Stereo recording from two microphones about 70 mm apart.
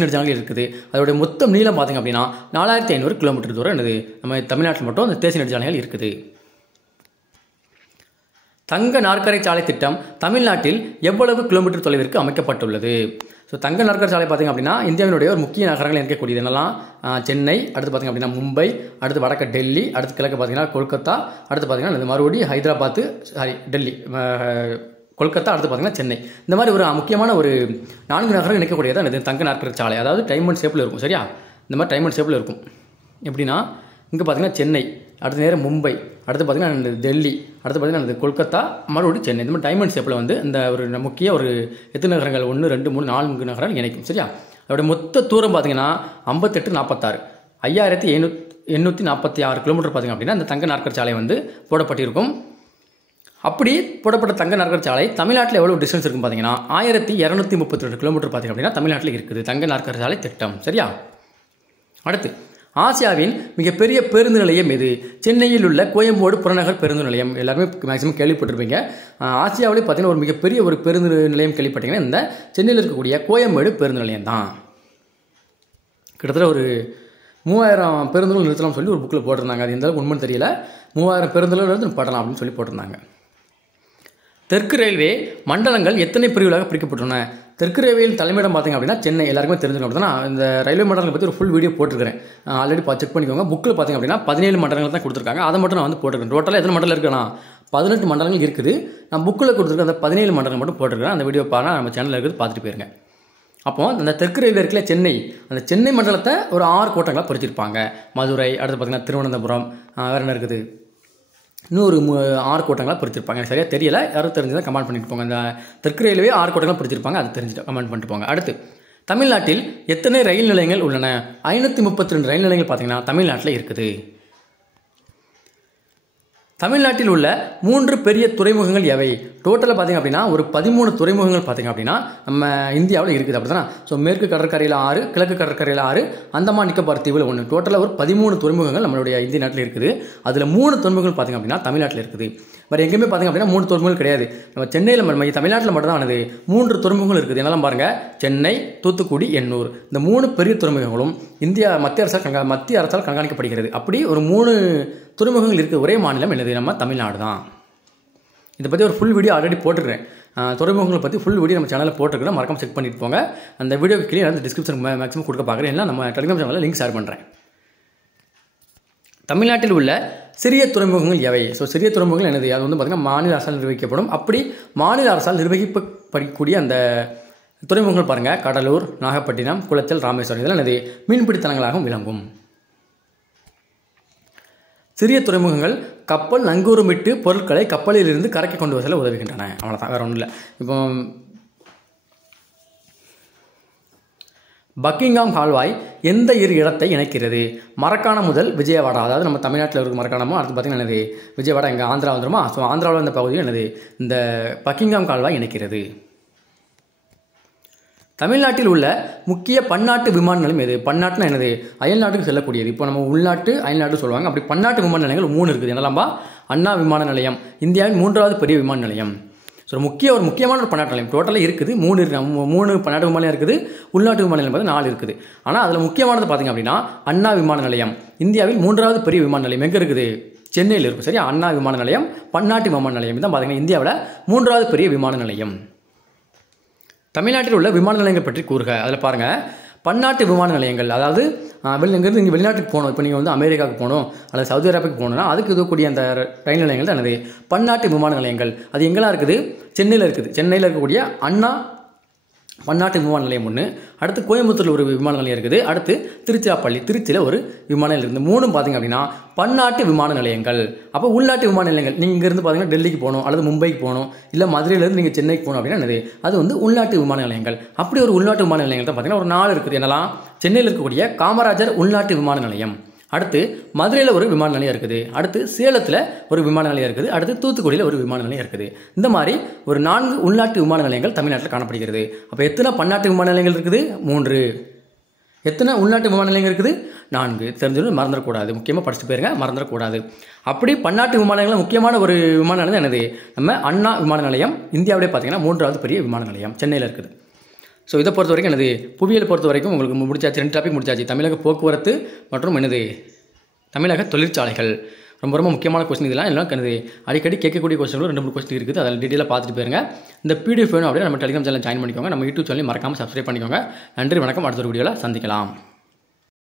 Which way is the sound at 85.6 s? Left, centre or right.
Right.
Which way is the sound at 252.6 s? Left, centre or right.
Right.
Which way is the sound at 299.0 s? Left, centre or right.
Right.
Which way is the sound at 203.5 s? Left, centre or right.
Right.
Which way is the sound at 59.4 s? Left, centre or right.
Centre.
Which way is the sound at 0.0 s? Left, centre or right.
Right.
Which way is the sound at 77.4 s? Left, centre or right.
Right.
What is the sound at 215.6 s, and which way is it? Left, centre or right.
A man's voice, centre.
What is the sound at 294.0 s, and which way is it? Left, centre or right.
Speech, right.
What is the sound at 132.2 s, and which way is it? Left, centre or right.
Speech, right.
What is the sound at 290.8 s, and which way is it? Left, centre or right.
A man's voice, right.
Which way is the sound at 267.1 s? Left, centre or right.
Right.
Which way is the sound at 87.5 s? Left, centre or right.
Right.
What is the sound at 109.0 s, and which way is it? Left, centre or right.
Speech, right.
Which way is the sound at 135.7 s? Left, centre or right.
Right.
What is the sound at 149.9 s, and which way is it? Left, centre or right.
Speech, right.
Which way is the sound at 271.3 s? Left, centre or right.
Right.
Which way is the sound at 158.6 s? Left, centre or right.
Right.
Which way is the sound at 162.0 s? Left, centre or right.
Right.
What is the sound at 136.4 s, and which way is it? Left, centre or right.
Speech, right.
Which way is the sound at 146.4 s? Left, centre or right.
Right.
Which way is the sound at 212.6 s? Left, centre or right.
Right.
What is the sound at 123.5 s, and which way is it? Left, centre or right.
A man's voice, right.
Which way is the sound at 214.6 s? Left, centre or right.
Right.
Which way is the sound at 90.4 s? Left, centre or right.
Right.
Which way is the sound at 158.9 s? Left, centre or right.
Right.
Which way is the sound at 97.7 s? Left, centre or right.
Right.